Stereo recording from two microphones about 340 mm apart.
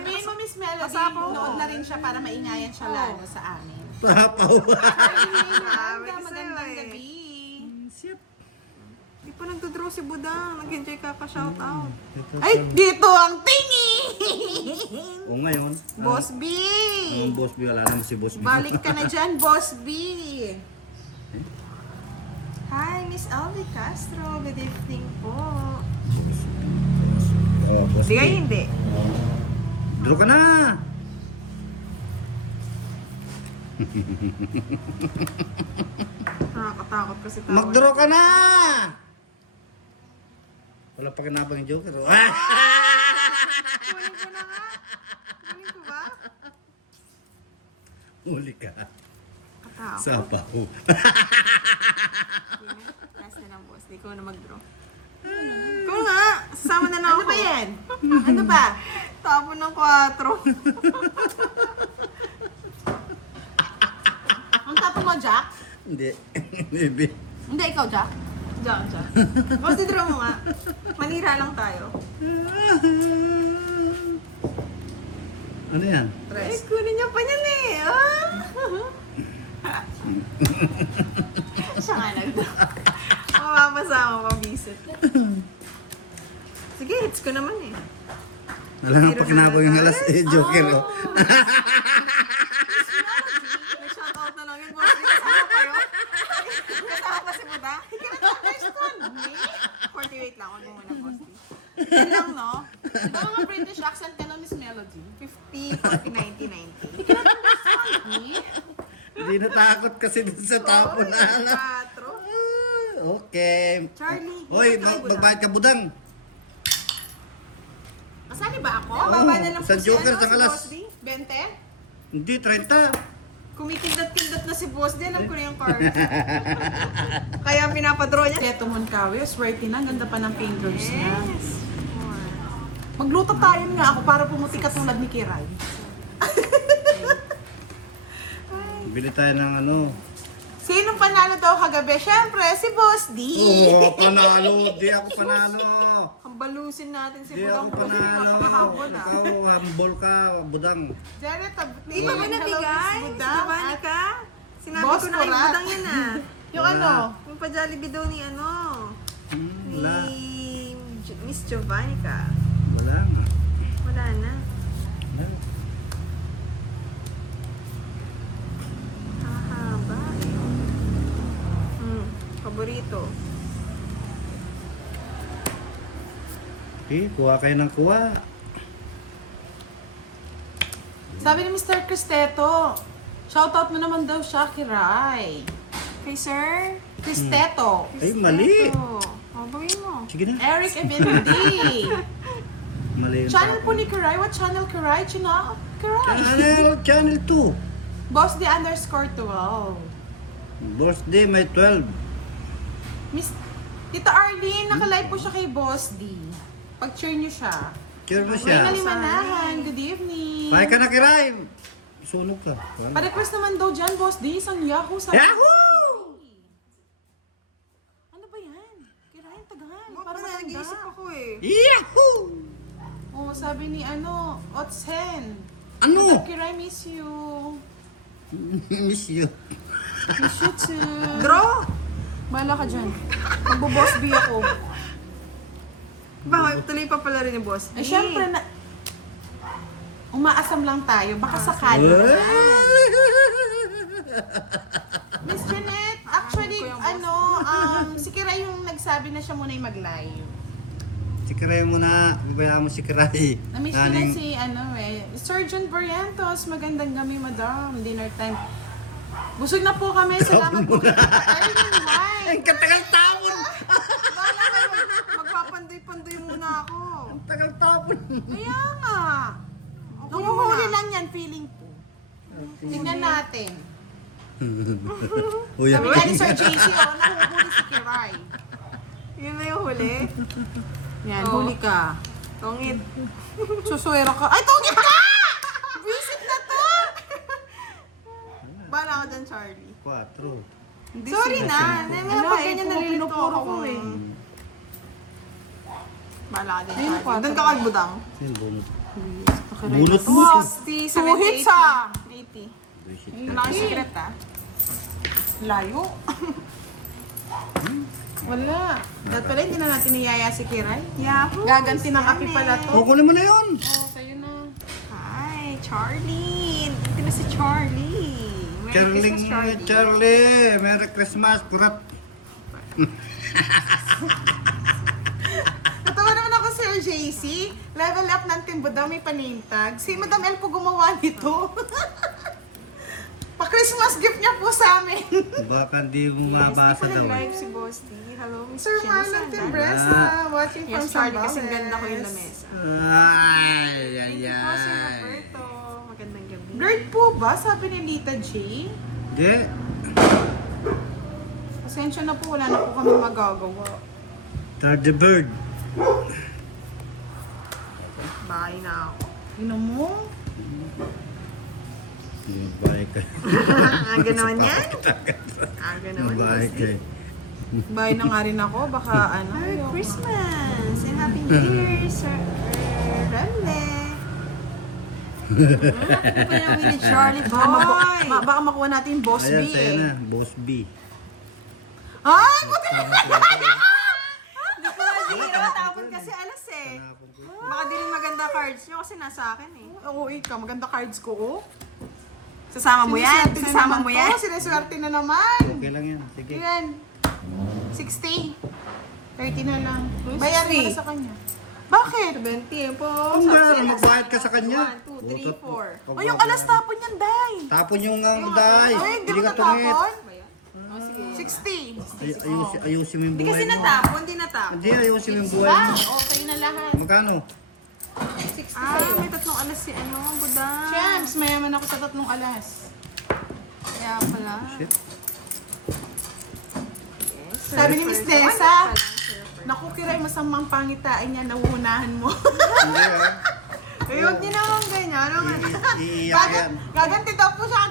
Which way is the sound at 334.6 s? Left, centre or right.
Right.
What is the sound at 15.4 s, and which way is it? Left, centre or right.
Speech, left.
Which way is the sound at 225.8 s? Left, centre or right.
Left.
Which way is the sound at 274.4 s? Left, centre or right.
Left.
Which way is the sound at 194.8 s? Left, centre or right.
Centre.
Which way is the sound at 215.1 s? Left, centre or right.
Left.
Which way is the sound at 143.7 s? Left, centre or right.
Left.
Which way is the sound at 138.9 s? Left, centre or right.
Left.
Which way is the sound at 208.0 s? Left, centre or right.
Left.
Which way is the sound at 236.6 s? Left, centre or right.
Centre.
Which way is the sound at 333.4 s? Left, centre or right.
Centre.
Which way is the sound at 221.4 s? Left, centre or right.
Left.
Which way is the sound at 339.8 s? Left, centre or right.
Left.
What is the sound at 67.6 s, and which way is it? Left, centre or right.
A woman's voice, centre.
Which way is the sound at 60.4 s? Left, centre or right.
Left.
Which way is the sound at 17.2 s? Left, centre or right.
Left.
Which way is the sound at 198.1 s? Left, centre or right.
Centre.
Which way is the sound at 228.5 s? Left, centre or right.
Left.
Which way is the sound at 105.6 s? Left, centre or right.
Left.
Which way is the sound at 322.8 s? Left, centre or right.
Left.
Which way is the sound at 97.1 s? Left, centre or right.
Left.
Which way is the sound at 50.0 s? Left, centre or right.
Left.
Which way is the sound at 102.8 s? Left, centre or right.
Left.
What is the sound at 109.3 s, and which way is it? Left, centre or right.
A man's voice, left.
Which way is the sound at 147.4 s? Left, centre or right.
Left.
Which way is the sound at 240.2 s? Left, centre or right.
Centre.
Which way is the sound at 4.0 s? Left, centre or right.
Left.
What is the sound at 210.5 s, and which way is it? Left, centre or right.
Speech, left.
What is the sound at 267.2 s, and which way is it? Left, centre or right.
Speech, left.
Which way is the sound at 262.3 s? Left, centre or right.
Left.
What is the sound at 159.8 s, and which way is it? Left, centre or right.
Speech, left.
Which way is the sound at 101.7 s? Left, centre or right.
Left.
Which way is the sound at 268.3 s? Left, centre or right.
Centre.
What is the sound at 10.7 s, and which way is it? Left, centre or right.
Speech, centre.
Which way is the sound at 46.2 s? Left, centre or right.
Left.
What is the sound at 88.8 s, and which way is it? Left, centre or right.
A man's voice, left.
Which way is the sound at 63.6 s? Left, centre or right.
Left.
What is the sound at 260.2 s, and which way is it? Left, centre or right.
Speech, left.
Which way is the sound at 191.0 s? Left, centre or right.
Left.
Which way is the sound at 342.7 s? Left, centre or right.
Left.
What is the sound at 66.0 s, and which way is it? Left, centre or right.
Speech, left.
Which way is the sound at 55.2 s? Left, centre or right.
Left.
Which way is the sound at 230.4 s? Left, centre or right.
Left.